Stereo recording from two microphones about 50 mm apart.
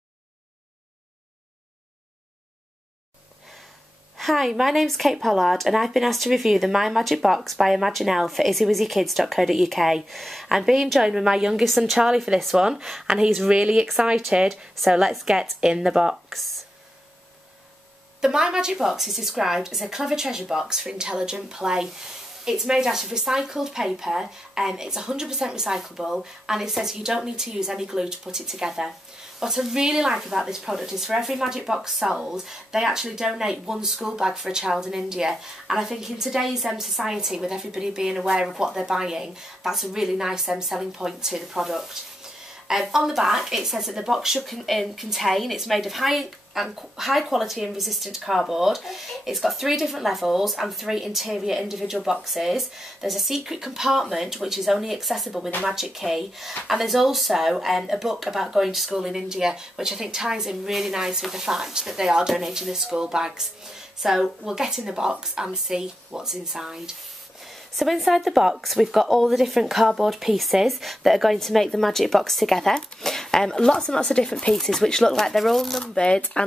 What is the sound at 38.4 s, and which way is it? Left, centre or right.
A woman's voice, centre.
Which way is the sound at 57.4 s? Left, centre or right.
Centre.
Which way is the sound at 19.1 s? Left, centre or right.
Centre.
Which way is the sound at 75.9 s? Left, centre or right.
Centre.